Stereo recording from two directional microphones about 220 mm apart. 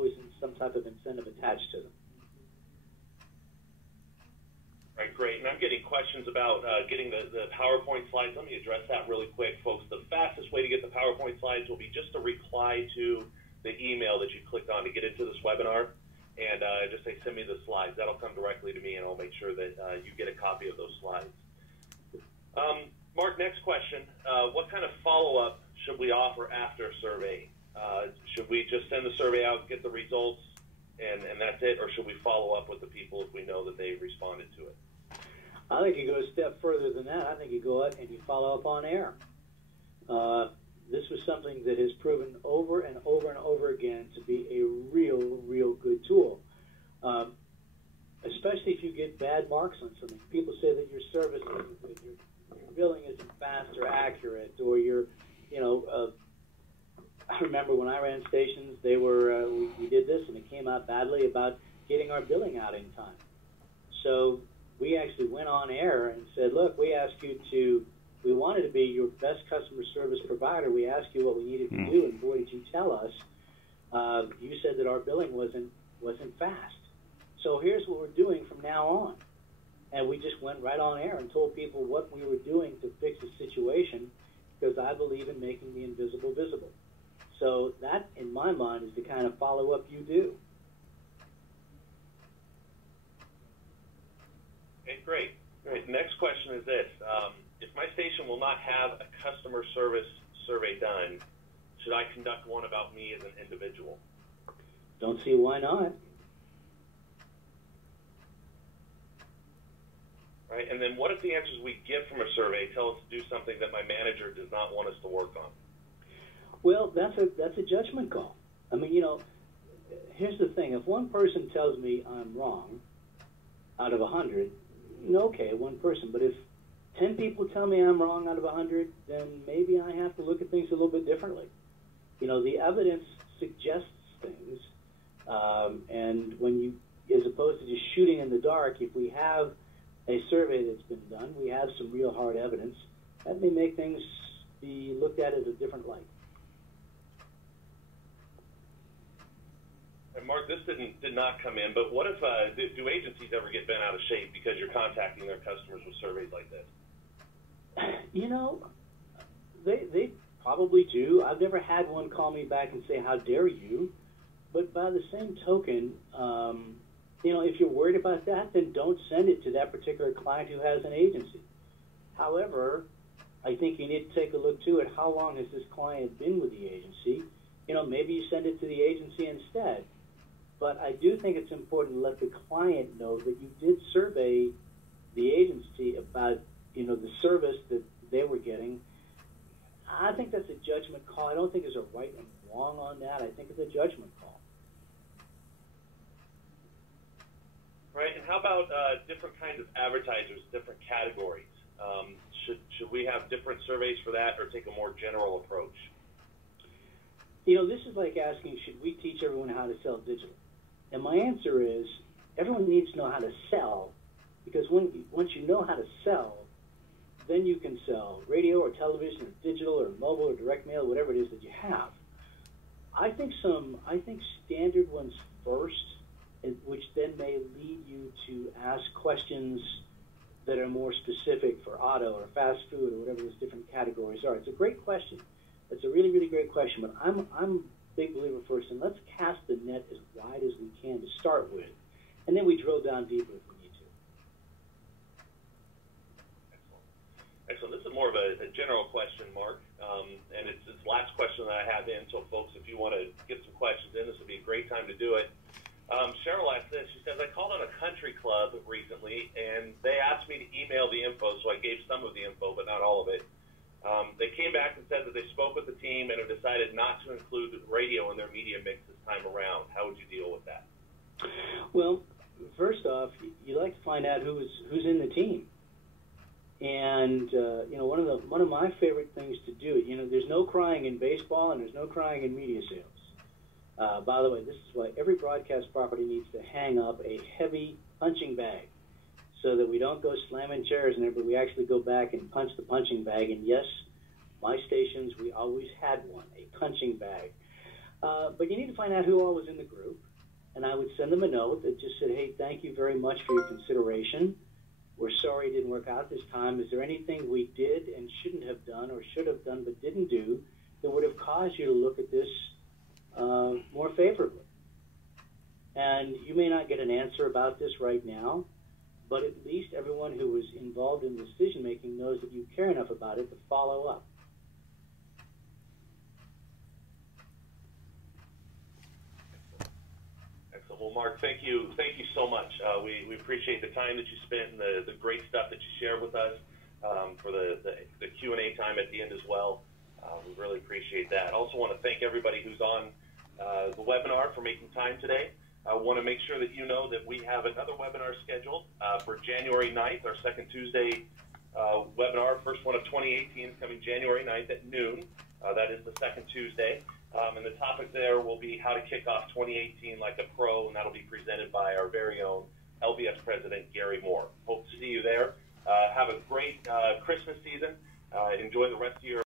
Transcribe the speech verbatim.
always some type of incentive attached to them. All right, great. And I'm getting questions about uh, getting the, the PowerPoint slides. Let me address that really quick, folks. The fastest way to get the PowerPoint slides will be just to reply to the email that you clicked on to get into this webinar, and uh, just say, send me the slides. That'll come directly to me, and I'll make sure that uh, you get a copy of those slides. Um, Mark, next question. Uh, what kind of follow-up should we offer after survey? Uh, should we just send the survey out, get the results, and, and that's it, or should we follow up with the people if we know that they responded to it? I think you go a step further than that. I think you go out and you follow up on air. Uh, this was something that has proven over and over and over again to be a real, real good tool. Um, especially if you get bad marks on something. People say that your service, that your, your billing isn't fast or accurate, or your, you know, uh, I remember when I ran stations, they were, uh, we, we did this and it came out badly about getting our billing out in time. So we actually went on air and said, look, we asked you to, we wanted to be your best customer service provider. We asked you what we needed to do, and boy, did you tell us. Uh, you said that our billing wasn't, wasn't fast. So here's what we're doing from now on. And we just went right on air and told people what we were doing to fix the situation, because I believe in making the invisible visible. So that, in my mind, is the kind of follow-up you do. Okay, great. Great. Next question is this. Um, if my station will not have a customer service survey done, should I conduct one about me as an individual? Don't see why not. Right, and then what if the answers we get from a survey tell us to do something that my manager does not want us to work on? Well, that's a, that's a judgment call. I mean, you know, here's the thing. If one person tells me I'm wrong out of a hundred, okay, one person. But if ten people tell me I'm wrong out of a hundred, then maybe I have to look at things a little bit differently. You know, the evidence suggests things, um, and when you, as opposed to just shooting in the dark, if we have a survey that's been done, we have some real hard evidence, that may make things be looked at as a different light. And Mark, this didn't did not come in, but what if uh, do, do agencies ever get bent out of shape because you're contacting their customers with surveys like this? You know, they they probably do. I've never had one call me back and say, "How dare you?" But by the same token, um, you know, if you're worried about that, then don't send it to that particular client who has an agency. However, I think you need to take a look too at how long has this client been with the agency. You know, maybe you send it to the agency instead. But I do think it's important to let the client know that you did survey the agency about, you know, the service that they were getting. I think that's a judgment call. I don't think there's a right and wrong on that. I think it's a judgment call. Right, and how about uh, different kinds of advertisers, different categories? Um, should, should we have different surveys for that or take a more general approach? You know, this is like asking, should we teach everyone how to sell digital? And my answer is, everyone needs to know how to sell, because when, once you know how to sell, then you can sell radio or television or digital or mobile or direct mail, whatever it is that you have. I think some, I think standard ones first, which then may lead you to ask questions that are more specific for auto or fast food or whatever those different categories are. It's a great question. It's a really, really great question, but I'm, I'm a big believer first, and let's cast the net as wide as we can to start with, and then we drill down deeper if we need to. Excellent. Excellent. This is more of a, a general question, Mark, um, and it's the last question that I have in, so folks, if you want to get some questions in, this would be a great time to do it. Um, Cheryl asked this. She says, I called on a country club recently, and they asked me to email the info, so I gave some of the info, but not all of it. Um, they came back and said that they spoke with the team and have decided not to include radio in their media mix this time around. How would you deal with that? Well, first off, you like to find out who's who's in the team. And uh, you know, one of the one of my favorite things to do. You know, there's no crying in baseball, and there's no crying in media sales. Uh, by the way, this is why every broadcast property needs to hang up a heavy punching bag so that we don't go slamming chairs in there, but we actually go back and punch the punching bag. And yes, my stations, we always had one, a punching bag. Uh, but you need to find out who all was in the group. And I would send them a note that just said, hey, thank you very much for your consideration. We're sorry it didn't work out this time. Is there anything we did and shouldn't have done or should have done but didn't do that would have caused you to look at this Uh, more favorably? And you may not get an answer about this right now, but at least everyone who was involved in decision-making knows that you care enough about it to follow up. Excellent. Well, Mark, thank you. Thank you so much. Uh, we, we appreciate the time that you spent and the, the great stuff that you shared with us um, for the, the, the Q and A time at the end as well. Uh, we really appreciate that. I also want to thank everybody who's on uh, the webinar for making time today. I want to make sure that you know that we have another webinar scheduled uh, for January ninth, our second Tuesday uh, webinar, first one of twenty eighteen, is coming January ninth at noon. Uh, that is the second Tuesday. Um, and the topic there will be how to kick off twenty eighteen like a pro, and that'll be presented by our very own L B S President, Gary Moore. Hope to see you there. Uh, have a great uh, Christmas season. Uh, enjoy the rest of your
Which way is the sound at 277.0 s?
40° right (ahead or behind).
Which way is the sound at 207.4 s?
40° right (ahead or behind).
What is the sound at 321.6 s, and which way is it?
A man's voice, 40° right (ahead or behind).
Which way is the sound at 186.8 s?
45° right (ahead or behind).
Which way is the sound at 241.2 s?
40° right (ahead or behind).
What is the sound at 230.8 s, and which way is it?
Speech, 45° right (ahead or behind).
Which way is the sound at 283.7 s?
45° right (ahead or behind).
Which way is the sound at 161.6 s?
40° right (ahead or behind).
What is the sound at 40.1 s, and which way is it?
Speech, 40° right (ahead or behind).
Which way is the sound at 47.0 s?
40° right (ahead or behind).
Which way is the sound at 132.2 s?
45° right (ahead or behind).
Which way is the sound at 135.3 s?
45° right (ahead or behind).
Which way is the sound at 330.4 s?
40° right (ahead or behind).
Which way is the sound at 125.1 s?
40° right (ahead or behind).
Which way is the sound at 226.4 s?
45° right (ahead or behind).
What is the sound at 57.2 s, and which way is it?
Speech, 40° right (ahead or behind).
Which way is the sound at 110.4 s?
40° right (ahead or behind).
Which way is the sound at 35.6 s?
45° right (ahead or behind).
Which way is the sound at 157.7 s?
40° right (ahead or behind).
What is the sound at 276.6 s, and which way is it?
A man's voice, 40° right (ahead or behind).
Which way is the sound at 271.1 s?
40° right (ahead or behind).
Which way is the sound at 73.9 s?
45° right (ahead or behind).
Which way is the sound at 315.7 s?
40° right (ahead or behind).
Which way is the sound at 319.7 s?
40° right (ahead or behind).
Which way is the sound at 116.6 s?
40° right (ahead or behind).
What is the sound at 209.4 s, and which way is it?
Speech, 45° right (ahead or behind).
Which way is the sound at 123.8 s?
45° right (ahead or behind).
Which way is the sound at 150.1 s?
40° right (ahead or behind).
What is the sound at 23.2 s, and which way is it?
A man's voice, 45° right (ahead or behind).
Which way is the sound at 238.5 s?
40° right (ahead or behind).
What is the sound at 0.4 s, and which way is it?
A man's voice, 40° right (ahead or behind).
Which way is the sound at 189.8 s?
40° right (ahead or behind).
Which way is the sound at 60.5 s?
45° right (ahead or behind).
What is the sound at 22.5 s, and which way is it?
Speech, 40° right (ahead or behind).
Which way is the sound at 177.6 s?
40° right (ahead or behind).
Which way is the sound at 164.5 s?
40° right (ahead or behind).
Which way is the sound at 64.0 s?
40° right (ahead or behind).